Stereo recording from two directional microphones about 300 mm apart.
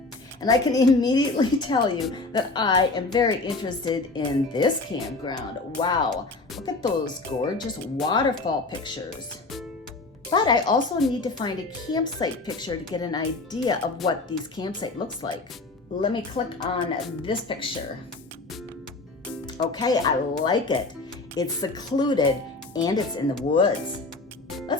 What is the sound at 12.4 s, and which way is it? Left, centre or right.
Speech, centre.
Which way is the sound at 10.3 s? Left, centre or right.
Centre.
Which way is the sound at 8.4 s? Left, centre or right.
Left.